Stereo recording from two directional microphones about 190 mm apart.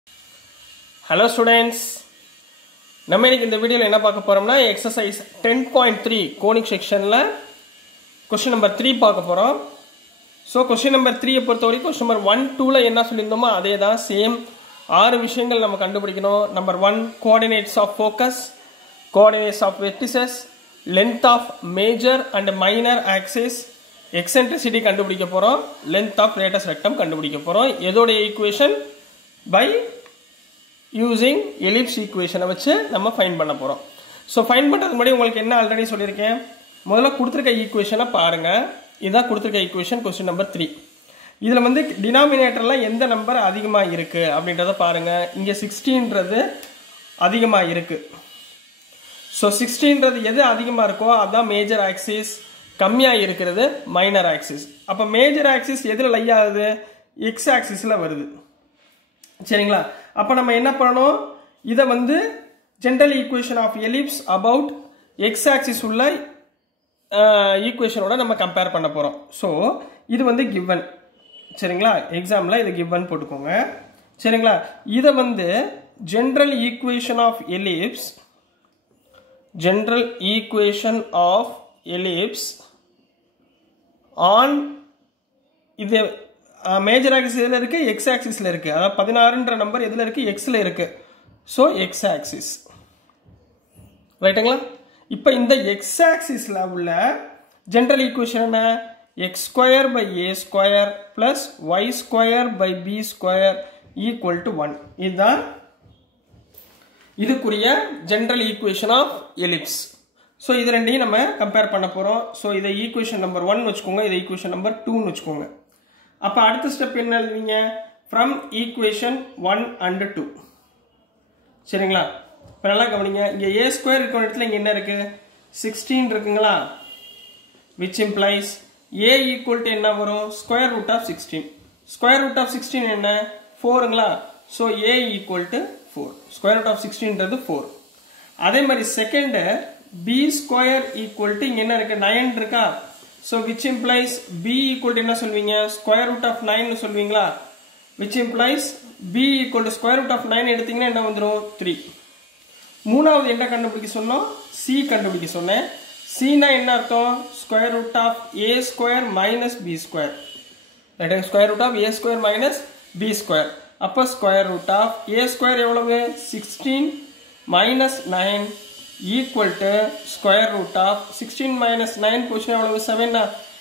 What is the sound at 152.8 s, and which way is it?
Speech, 40° left (ahead or behind).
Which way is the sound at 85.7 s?
35° left (ahead or behind).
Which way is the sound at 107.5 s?
30° left (ahead or behind).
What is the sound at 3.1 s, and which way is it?
Speech, 25° left (ahead or behind).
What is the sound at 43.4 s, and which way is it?
Speech, 40° left (ahead or behind).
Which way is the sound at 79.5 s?
35° left (ahead or behind).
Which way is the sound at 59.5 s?
45° left (ahead or behind).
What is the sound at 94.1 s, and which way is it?
Speech, 25° left (ahead or behind).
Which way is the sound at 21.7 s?
25° left (ahead or behind).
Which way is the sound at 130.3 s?
40° left (ahead or behind).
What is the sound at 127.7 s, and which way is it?
Speech, 45° left (ahead or behind).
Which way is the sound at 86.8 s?
40° left (ahead or behind).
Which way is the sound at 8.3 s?
35° left (ahead or behind).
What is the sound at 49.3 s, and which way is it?
Speech, 35° left (ahead or behind).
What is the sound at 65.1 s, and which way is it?
Speech, 35° left (ahead or behind).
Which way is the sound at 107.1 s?
45° left (ahead or behind).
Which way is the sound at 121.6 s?
45° left (ahead or behind).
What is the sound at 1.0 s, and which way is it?
Speech, 25° left (ahead or behind).